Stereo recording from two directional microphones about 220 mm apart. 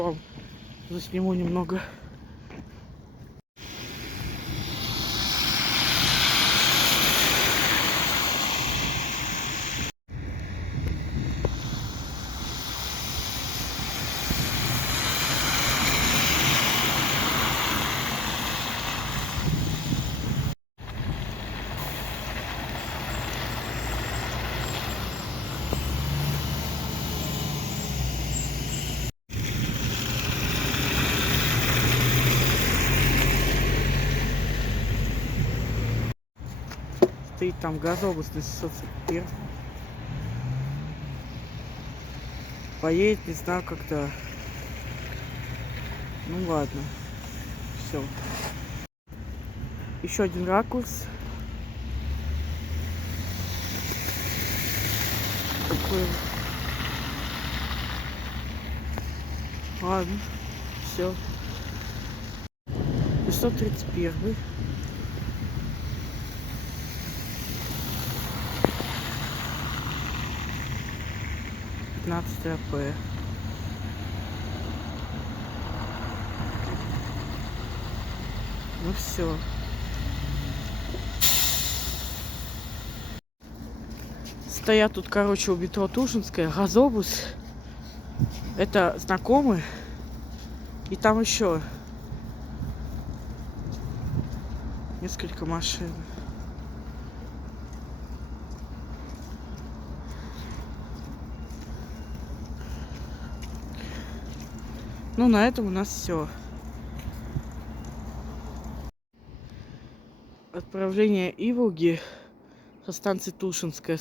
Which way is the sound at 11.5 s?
20° right (ahead or behind).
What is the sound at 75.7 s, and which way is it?
Vehicle, 10° left (ahead or behind).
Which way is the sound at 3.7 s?
35° right (ahead or behind).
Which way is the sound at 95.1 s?
5° left (ahead or behind).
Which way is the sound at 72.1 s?
5° left (ahead or behind).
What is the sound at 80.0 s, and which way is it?
Vehicle, centre (ahead or behind).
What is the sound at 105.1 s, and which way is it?
Speech, centre (ahead or behind).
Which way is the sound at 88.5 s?
5° left (ahead or behind).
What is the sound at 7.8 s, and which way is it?
Vehicle, 10° left (ahead or behind).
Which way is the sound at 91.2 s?
10° left (ahead or behind).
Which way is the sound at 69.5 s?
20° left (ahead or behind).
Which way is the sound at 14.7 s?
10° right (ahead or behind).